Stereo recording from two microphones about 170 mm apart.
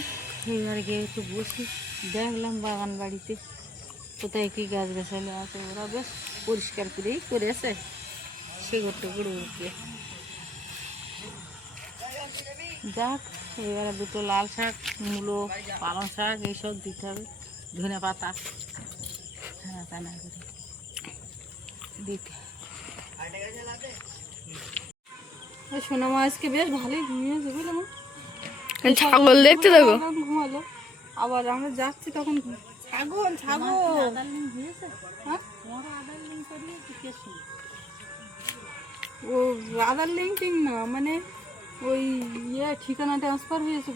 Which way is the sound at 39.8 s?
20° right (ahead or behind).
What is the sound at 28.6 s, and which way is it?
Speech, centre (ahead or behind).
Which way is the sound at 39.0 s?
15° right (ahead or behind).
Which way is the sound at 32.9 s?
40° right (ahead or behind).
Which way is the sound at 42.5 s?
5° left (ahead or behind).